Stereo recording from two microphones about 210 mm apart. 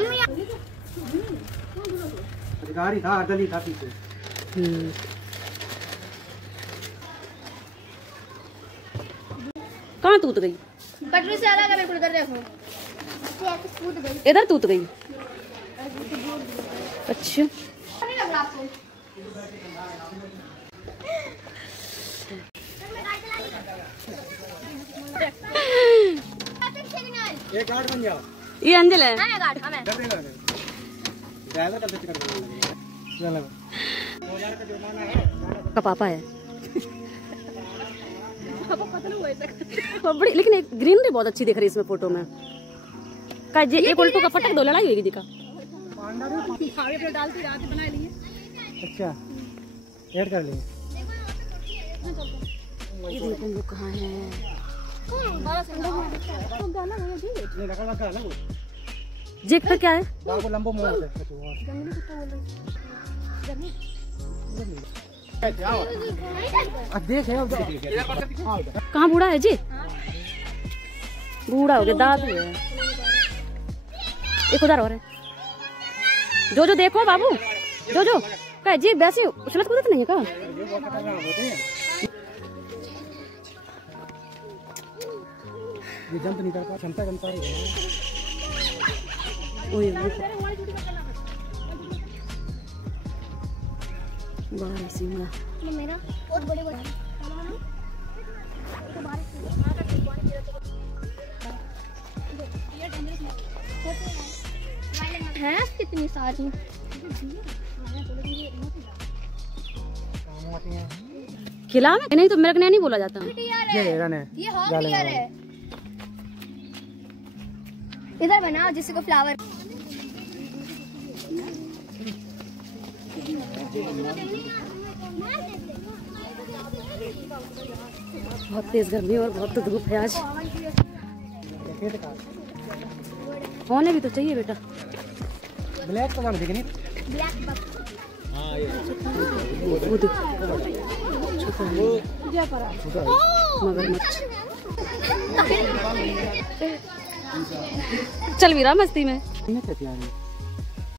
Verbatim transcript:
अधिकारी था, दली था पीछे। कहाँ टूट गई? पटरी से अलग है, इधर देखो, इधर टूट गई। अच्छा नहीं लग रहा आपको? एक गार्ड बन जाओ। ये अंजल है। हाँ गार्ड, हाँ मैं। कर देगा। ड्राइवर का कर देगा। चलो। दो हज़ार का जुर्माना है। का पापा है। पापा पता नहीं हुआ ऐसा। बड़ी लेकिन एक ग्रीनरी बहुत अच्छी दिख रही है इसमें फोटो में। का ये एक उल्टू का फटक दो लड़ाई होगी दिखा। पांडा भी खावे पे डालती रात बना लिए। अच्छा। ऐड कर लिए। ये देखो वो कहाँ है? जेक पे क्या है? लंबो मोड़ है। देख कहाँ बूढ़ा है जी? बूढ़ा हो गया, दांत है। एक उधर और है। जो जो देखो बाबू, जो जो क्या जी वैसे उछलत कूदत नहीं है का? ये जंप नहीं कर पा, क्षमता कम कर रही है। ओए बाहर सिंगा मेरा बहुत बड़े बड़े तो बारिश है कितनी सारी खिला में नहीं तो मेरे को नहीं बोला जाता। ये ये हॉक डियर है। इधर बना जिससे को फ्लावर बहुत तेज गर्मी और बहुत तो धूप है आज। होने भी तो चाहिए बेटा। ब्लैक तो दिख नहीं। ब्लैक हाँ ये वो मगरमच्छ। चल भी रहा मस्ती में।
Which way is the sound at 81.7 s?
45° right (ahead or behind).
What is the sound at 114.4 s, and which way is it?
A woman's voice, 40° left (ahead or behind).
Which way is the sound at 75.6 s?
50° right (ahead or behind).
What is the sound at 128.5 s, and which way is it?
Speech, 5° left (ahead or behind).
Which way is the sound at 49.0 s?
15° left (ahead or behind).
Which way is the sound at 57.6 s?
45° right (ahead or behind).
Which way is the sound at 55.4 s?
10° right (ahead or behind).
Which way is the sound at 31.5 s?
50° left (ahead or behind).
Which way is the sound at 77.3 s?
45° right (ahead or behind).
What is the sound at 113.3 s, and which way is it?
A child's voice, 45° left (ahead or behind).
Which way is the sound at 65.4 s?
15° right (ahead or behind).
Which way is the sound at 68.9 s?
Centre (ahead or behind).